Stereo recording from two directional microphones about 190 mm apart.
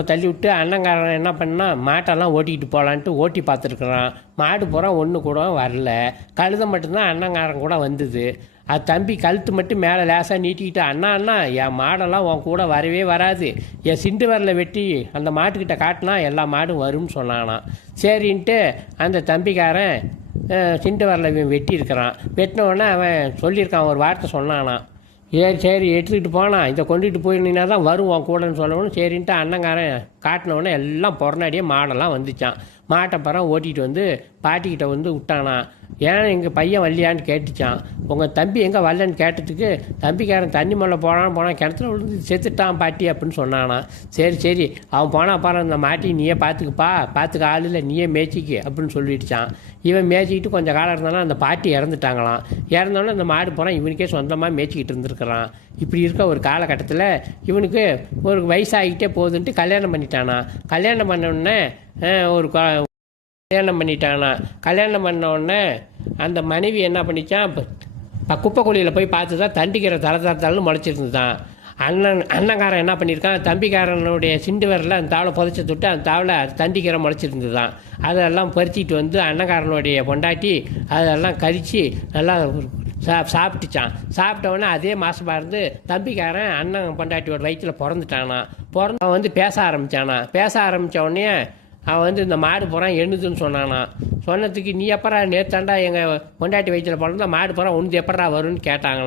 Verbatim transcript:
தள்ளி விட்டு அண்ணங்காரன் என்ன பண்ணால் மாட்டெல்லாம் ஓட்டிக்கிட்டு போகலான்ட்டு ஓட்டி பார்த்துருக்குறான். மாடு பூரா ஒன்று கூட வரல. கழுதை மட்டும்தான் அண்ணங்காரன் கூட வந்தது. அது தம்பி கழுத்து மட்டும் மேலே லேசாக நீட்டிக்கிட்டு, அண்ணா அண்ணா என் மாடெல்லாம் உன் கூட வரவே வராது, என் சிண்டு வரல வெட்டி அந்த மாட்டுக்கிட்ட காட்டினா எல்லா மாடும் வரும்னு சொன்னானா. சரின்ட்டு அந்த தம்பிக்காரன் சிண்டு வரல வெட்டியிருக்கிறான். வெட்டினோடனே அவன் சொல்லியிருக்கான், ஒரு வார்த்தை சொன்னானா. சரி சரி எடுத்துக்கிட்டு போனான், இதை கொண்டுகிட்டு போயிருந்தீங்கன்னா தான் வரும் உன் கூடன்னு சொல்லணும். சரின்ட்டு அண்ணங்காரன் காட்டினோடனே எல்லாம் பொறனாடியே மாடெல்லாம் வந்துச்சான். மாட்டை பறம் ஓட்டிகிட்டு வந்து பாட்டிக்கிட்ட வந்து விட்டானா. ஏன் எங்கள் பையன் வரலையான்னு கேட்டுச்சான். உங்கள் தம்பி எங்கே வரலன்னு கேட்டதுக்கு தம்பிக்காரன் தண்ணி மல்ல போனான்னு போனான், கிணத்துல விழுந்து செத்துட்டான் பாட்டி அப்படின்னு சொன்னானா. சரி சரி அவன் போனால் பாரு அந்த மாட்டி நீயே பார்த்துக்குப்பா, பார்த்துக்க ஆள் இல்லை நீயே மேய்ச்சிக்கு அப்படின்னு சொல்லிடுச்சான். இவன் மேய்ச்சிக்கிட்டு கொஞ்சம் காலம் இருந்தாலும் அந்த பாட்டி இறந்துட்டாங்களாம். இறந்தோடனே அந்த மாடு போனால் இவனுக்கே சொந்தமாக மேய்ச்சிக்கிட்டு இருந்துருக்கிறான். இப்படி இருக்க ஒரு காலகட்டத்தில் இவனுக்கு ஒரு வயசாகிக்கிட்டே போகுதுன்ட்டு கல்யாணம் பண்ணிட்டானா. கல்யாணம் பண்ணோடனே ஒரு கல்யாணம் பண்ணிட்டானா. கல்யாணம் பண்ண உடனே அந்த மனைவி என்ன பண்ணிச்சான், குப்பை குழியில் போய் பார்த்து தான் தண்டிக்கிற தலை தரத்தாலும் முளைச்சிருந்துதான். அண்ணன் அண்ணங்காரன் என்ன பண்ணியிருக்கான், தம்பிக்காரனுடைய சிண்டு வரல அந்த தாவலை புதைச்சி தொட்டு அந்த தாவலை தண்டிக்கிற முளைச்சிருந்து தான். அதெல்லாம் பறிச்சிட்டு வந்து அண்ணங்காரனுடைய பொண்டாட்டி அதெல்லாம் கரித்து நல்லா சா சாப்பிட்டுச்சான். சாப்பிட்டவொடனே அதே மாதமாக இருந்து தம்பிக்காரன் அண்ணன் பொண்டாட்டியோட வயிற்றில் பிறந்துட்டானா. பிறந்த அவன் வந்து பேச ஆரம்பித்தானா. பேச ஆரம்பித்த உடனே அவன் வந்து இந்த மாடு போகிறான் எண்ணுதுன்னு சொன்னானா. சொன்னதுக்கு நீ எப்படா நேற்றாண்டா எங்கள் பொண்டாட்டி வயிற்றில் பிறந்தா மாடு போகிறான் ஒன்று எப்படா வரும்னு கேட்டாங்களாம்.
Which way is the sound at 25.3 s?
30° left (ahead or behind).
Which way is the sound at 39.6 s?
45° left (ahead or behind).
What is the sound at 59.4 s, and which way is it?
A man's voice, 45° left (ahead or behind).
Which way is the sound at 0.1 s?
35° left (ahead or behind).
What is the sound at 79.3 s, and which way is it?
Speech, 45° left (ahead or behind).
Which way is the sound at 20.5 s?
40° left (ahead or behind).